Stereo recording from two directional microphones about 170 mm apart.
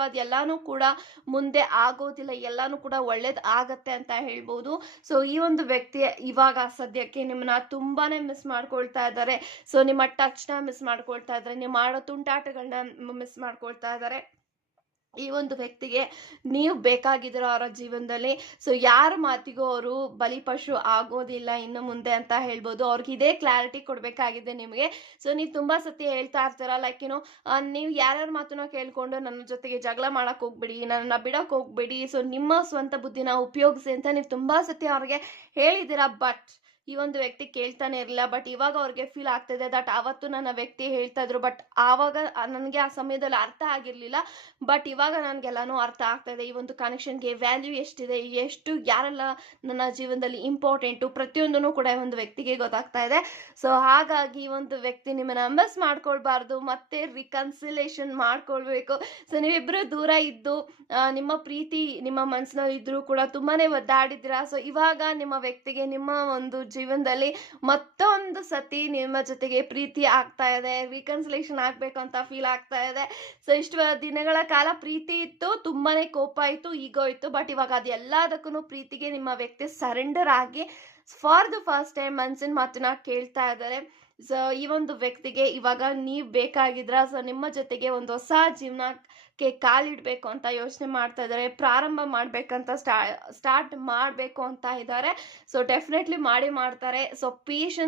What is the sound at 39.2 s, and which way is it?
A woman's voice, 25° right (ahead or behind).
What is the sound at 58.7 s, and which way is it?
A woman's voice, 25° right (ahead or behind).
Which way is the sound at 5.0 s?
20° right (ahead or behind).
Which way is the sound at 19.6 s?
25° right (ahead or behind).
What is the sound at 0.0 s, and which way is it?
A woman's voice, 25° right (ahead or behind).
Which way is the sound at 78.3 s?
20° right (ahead or behind).